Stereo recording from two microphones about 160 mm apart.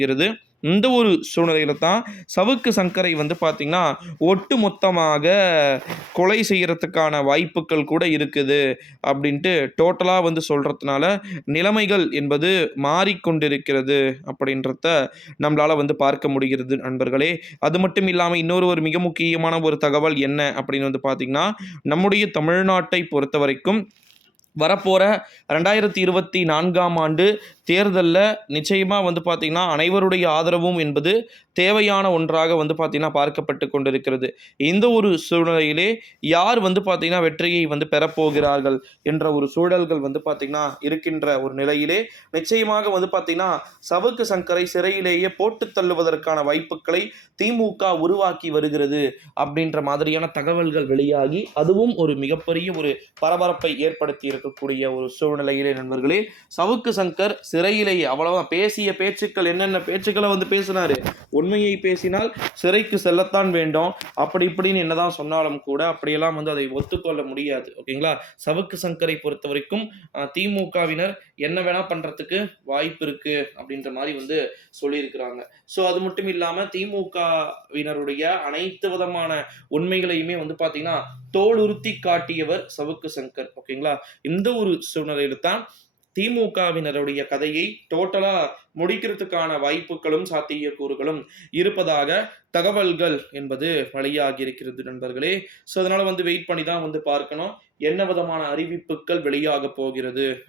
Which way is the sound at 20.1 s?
Centre (ahead or behind).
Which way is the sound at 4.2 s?
15° left (ahead or behind).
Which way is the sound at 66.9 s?
55° right (ahead or behind).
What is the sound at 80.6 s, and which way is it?
Speech, 60° right (ahead or behind).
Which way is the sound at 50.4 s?
70° right (ahead or behind).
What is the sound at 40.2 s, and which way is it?
Speech, 25° right (ahead or behind).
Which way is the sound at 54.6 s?
30° right (ahead or behind).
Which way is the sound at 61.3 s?
55° left (ahead or behind).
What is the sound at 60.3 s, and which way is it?
Speech, 20° right (ahead or behind).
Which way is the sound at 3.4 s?
5° right (ahead or behind).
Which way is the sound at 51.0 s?
40° right (ahead or behind).